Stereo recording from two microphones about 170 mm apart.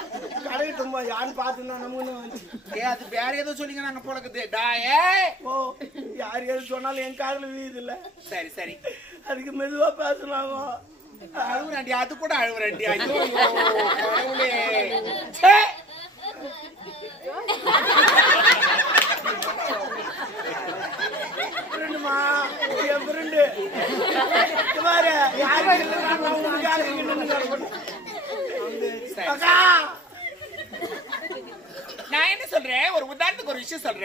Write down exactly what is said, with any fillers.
கடையிட்டுமா யான்னு பார்த்துன்னா நம்ம அது வேற ஏதோ சொல்லிங்க நாங்க போலக்குது டாயே ஓ யார் எது சொன்னாலும் என் காதுல வீது இல்ல சரி சரி அதுக்கு மெதுவா பேசலாங்க அழுவுறாண்டி அது கூட அழுவுறாண்டி ஐயோ கடவுளே ச்சே ஃப்ரெண்டுமா என் ஃப்ரெண்டு பாரு யாரு இல்ல நான் யாருக்கு அக்கா நான் என்ன சொல்றேன் ஒரு உதாரணத்துக்கு ஒரு விஷயம் சொல்றேன்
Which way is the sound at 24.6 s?
10° right (ahead or behind).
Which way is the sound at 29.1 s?
10° right (ahead or behind).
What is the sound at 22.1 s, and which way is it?
Chatter, 15° right (ahead or behind).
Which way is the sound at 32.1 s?
5° right (ahead or behind).